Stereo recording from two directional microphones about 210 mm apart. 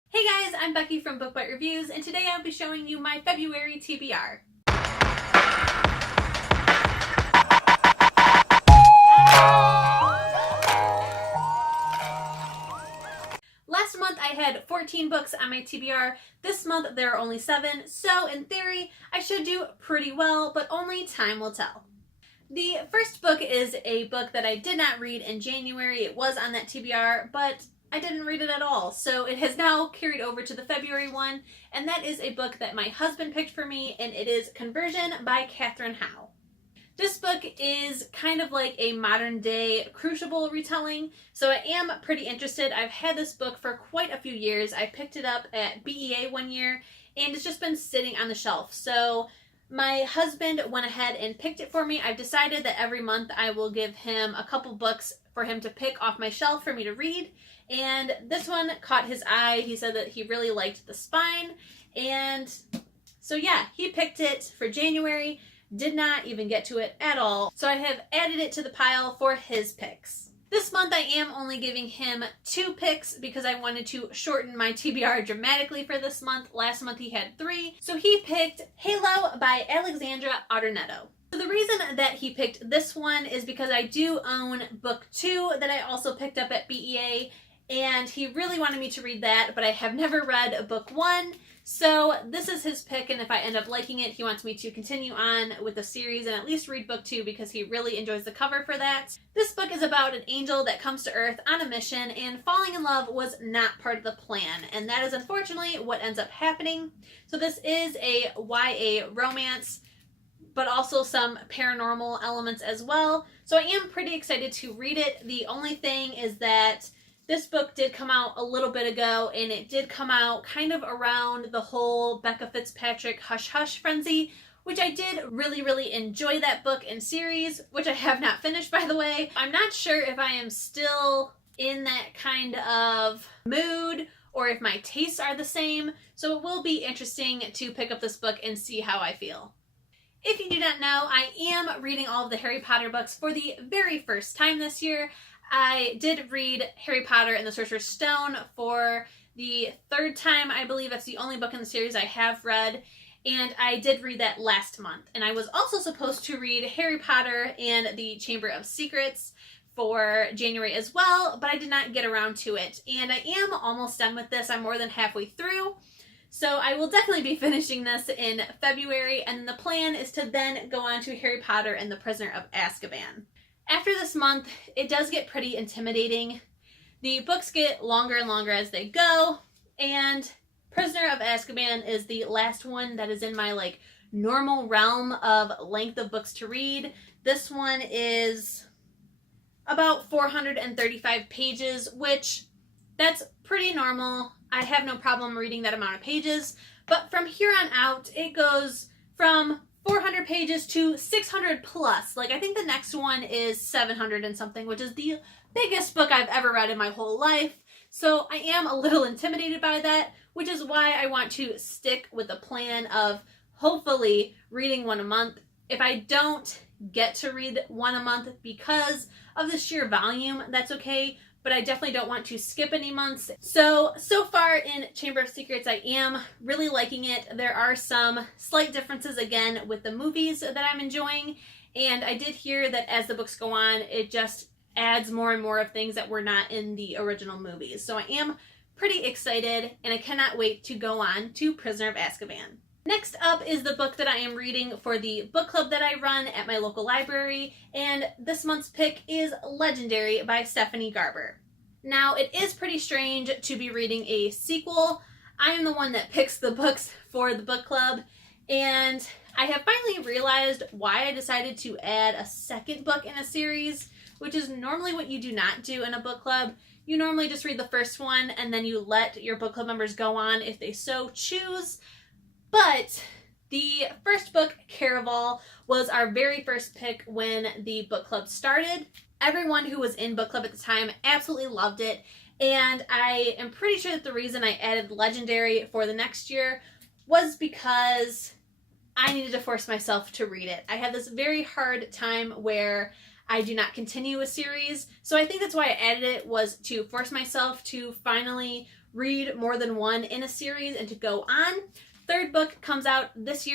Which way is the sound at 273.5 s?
5° left (ahead or behind).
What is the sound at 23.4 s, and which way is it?
A woman's voice, 10° left (ahead or behind).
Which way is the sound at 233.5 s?
5° left (ahead or behind).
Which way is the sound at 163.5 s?
5° left (ahead or behind).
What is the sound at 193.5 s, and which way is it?
A woman's voice, 5° left (ahead or behind).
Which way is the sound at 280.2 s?
5° left (ahead or behind).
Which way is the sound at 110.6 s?
Centre (ahead or behind).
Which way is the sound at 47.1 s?
5° left (ahead or behind).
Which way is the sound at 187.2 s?
5° left (ahead or behind).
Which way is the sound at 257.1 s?
5° left (ahead or behind).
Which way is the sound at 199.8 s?
5° left (ahead or behind).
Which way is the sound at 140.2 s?
Centre (ahead or behind).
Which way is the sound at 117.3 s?
Centre (ahead or behind).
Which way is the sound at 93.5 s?
10° left (ahead or behind).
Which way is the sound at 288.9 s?
5° left (ahead or behind).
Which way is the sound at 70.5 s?
Centre (ahead or behind).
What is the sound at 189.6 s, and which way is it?
A woman's voice, 5° left (ahead or behind).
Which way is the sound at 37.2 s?
5° left (ahead or behind).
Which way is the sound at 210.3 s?
5° left (ahead or behind).